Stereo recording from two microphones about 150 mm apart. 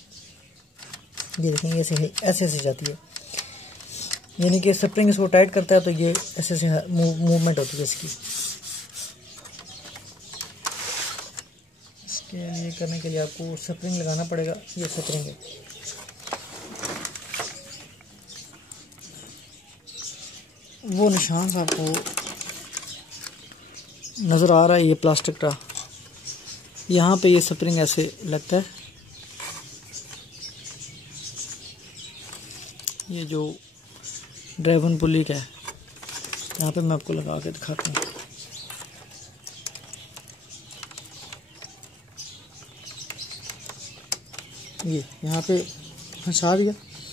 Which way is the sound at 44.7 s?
35° left (ahead or behind).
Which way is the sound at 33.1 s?
45° left (ahead or behind).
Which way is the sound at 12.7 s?
70° left (ahead or behind).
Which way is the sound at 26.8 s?
35° left (ahead or behind).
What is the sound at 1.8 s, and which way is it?
Speech, 55° left (ahead or behind).